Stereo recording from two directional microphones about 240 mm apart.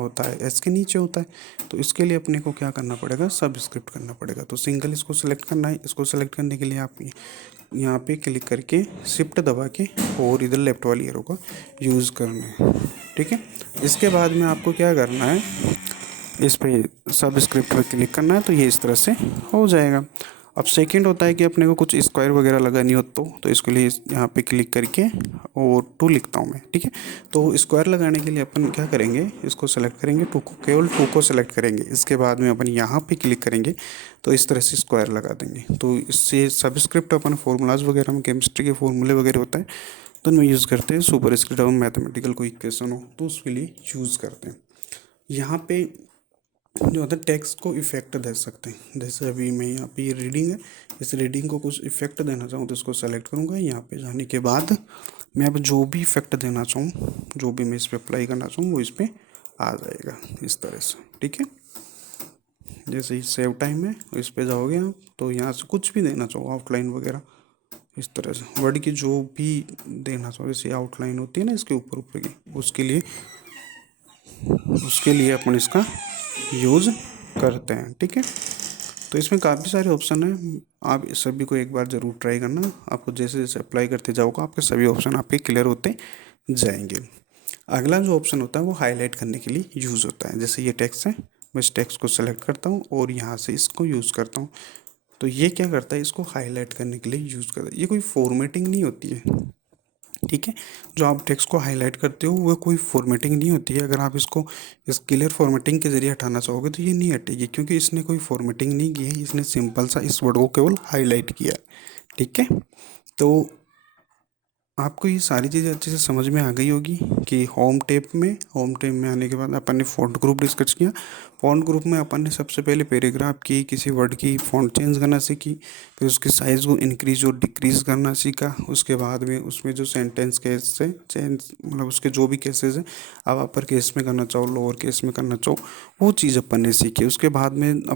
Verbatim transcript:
होता है, एस के नीचे होता है। तो इसके लिए अपने को क्या करना पड़ेगा, सबस्क्रिप्ट करना पड़ेगा। तो सिंगल इसको सेलेक्ट करना है। इसको सेलेक्ट करने के लिए आप यहाँ पे क्लिक करके शिफ्ट दबा के और इधर लेफ्ट वाली एरो का यूज़ करना है, ठीक है। इसके बाद में आपको क्या करना है, इस पे सबस्क्रिप्ट पे क्लिक करना है। तो ये इस तरह से हो जाएगा। अब सेकंड होता है कि अपने को कुछ स्क्वायर वगैरह लगानी हो तो तो इसके लिए यहाँ पे क्लिक करके और टू लिखता हूँ मैं, ठीक है। तो स्क्वायर लगाने के लिए अपन क्या करेंगे, इसको सेलेक्ट करेंगे, टू को, केवल टू को सेलेक्ट करेंगे। इसके बाद में अपन यहाँ पे क्लिक करेंगे तो इस तरह से स्क्वायर लगा देंगे। तो इससे सबस्क्रिप्ट अपन फॉर्मूलाज वगैरह में, केमिस्ट्री के फॉर्मूले वगैरह होता है तो उनमें यूज़ करते हैं। सुपर स्क्रिप्ट और मैथमेटिकल कोई इक्वेशन हो तो उसके लिए यूज़ करते हैं। यहाँ पे जो होता है टेक्स्ट को इफेक्ट दे सकते हैं। जैसे अभी मैं यहाँ पे ये रीडिंग है, इस रीडिंग को कुछ इफेक्ट देना चाहूँ तो इसको सेलेक्ट करूँगा। यहाँ पे जाने के बाद मैं अब जो भी इफेक्ट देना चाहूँ, जो भी मैं इस पर अप्लाई करना चाहूँ वो इस पर आ जाएगा इस तरह से, ठीक है। जैसे ही सेव टाइम है इस पर जाओगे आप तो यहाँ से कुछ भी देना चाहो, आउटलाइन वगैरह इस तरह से वर्ड की जो भी देना चाहो, जैसे आउटलाइन होती है ना इसके ऊपर ऊपर की, उसके लिए उसके लिए अपन इसका यूज़ करते हैं, ठीक है। तो इसमें काफ़ी सारे ऑप्शन हैं, आप सभी को एक बार ज़रूर ट्राई करना। आपको जैसे जैसे अप्लाई करते जाओगे आपके सभी ऑप्शन आपके क्लियर होते जाएंगे। अगला जो ऑप्शन होता है वो हाईलाइट करने के लिए यूज़ होता है। जैसे ये टेक्स्ट है, मैं इस टेक्स्ट को सेलेक्ट करता हूँ और यहाँ से इसको यूज़ करता हूँ। तो ये क्या करता है, इसको हाईलाइट करने के लिए यूज़ करता है। ये कोई फॉर्मेटिंग नहीं होती है, ठीक है। जो आप टेक्स्ट को हाईलाइट करते हो वो कोई फॉर्मेटिंग नहीं होती है। अगर आप इसको इस क्लियर फॉर्मेटिंग के ज़रिए हटाना चाहोगे तो ये नहीं हटेगी, क्योंकि इसने कोई फॉर्मेटिंग नहीं की है, इसने सिंपल सा इस वर्ड को केवल हाईलाइट किया है, ठीक है। तो आपको ये सारी चीज़ें अच्छे से समझ में आ गई होगी कि होम टैब में होम टैब में आने के बाद अपन ने फ़ॉन्ट ग्रुप डिस्कस किया। फ़ॉन्ट ग्रुप में अपन ने सबसे पहले पैराग्राफ की, किसी वर्ड की फ़ॉन्ट चेंज करना सीखी, फिर उसके साइज़ को इंक्रीज और डिक्रीज़ करना सीखा। उसके बाद में उसमें जो सेंटेंस केस है चेंज, मतलब उसके जो भी केसेस हैं, आप अपर केस में करना चाहो, लोअर केस में करना चाहो, वो चीज़ अपन ने सीखी। उसके बाद में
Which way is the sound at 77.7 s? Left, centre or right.
Right.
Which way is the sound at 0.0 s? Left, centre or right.
Right.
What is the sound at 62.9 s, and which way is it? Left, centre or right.
Speech, right.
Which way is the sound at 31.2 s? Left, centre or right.
Right.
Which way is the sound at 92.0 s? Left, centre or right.
Right.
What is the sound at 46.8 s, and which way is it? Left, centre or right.
Speech, right.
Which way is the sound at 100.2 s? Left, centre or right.
Right.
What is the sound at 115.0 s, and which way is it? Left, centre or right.
Speech, right.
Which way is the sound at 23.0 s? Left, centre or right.
Right.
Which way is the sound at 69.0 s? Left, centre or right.
Right.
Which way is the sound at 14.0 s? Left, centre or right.
Right.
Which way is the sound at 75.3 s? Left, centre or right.
Right.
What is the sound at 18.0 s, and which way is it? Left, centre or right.
Speech, right.